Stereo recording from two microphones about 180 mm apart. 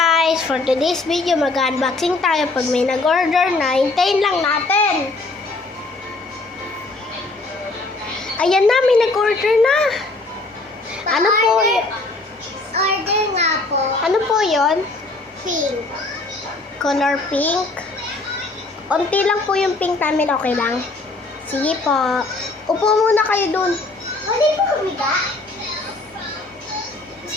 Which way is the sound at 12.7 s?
35° right (ahead or behind).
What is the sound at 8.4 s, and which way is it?
A woman's voice, 5° left (ahead or behind).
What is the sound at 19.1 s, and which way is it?
A woman's voice, 5° left (ahead or behind).